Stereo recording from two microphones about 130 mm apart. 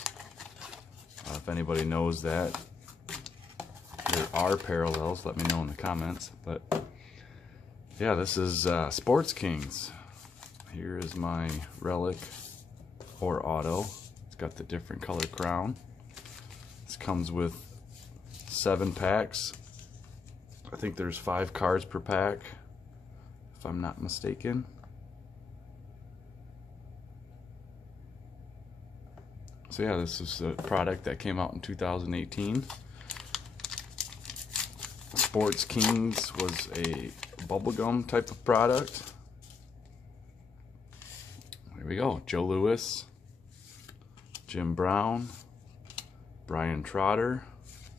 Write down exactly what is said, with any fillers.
Uh, if anybody knows that there are parallels, let me know in the comments. But yeah, this is uh, Sports Kings. Here is my relic or auto. It's got the different color crown. This comes with seven packs. I think there's five cards per pack, if I'm not mistaken. So yeah, this is a product that came out in two thousand eighteen. Sports Kings was a bubblegum type of product. There we go. Joe Louis, Jim Brown, Brian Trotter,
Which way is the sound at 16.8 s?
5° left (ahead or behind).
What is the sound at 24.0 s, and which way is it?
Speech, 20° left (ahead or behind).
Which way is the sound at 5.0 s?
10° left (ahead or behind).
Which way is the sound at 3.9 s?
15° right (ahead or behind).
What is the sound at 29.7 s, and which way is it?
Speech, 10° left (ahead or behind).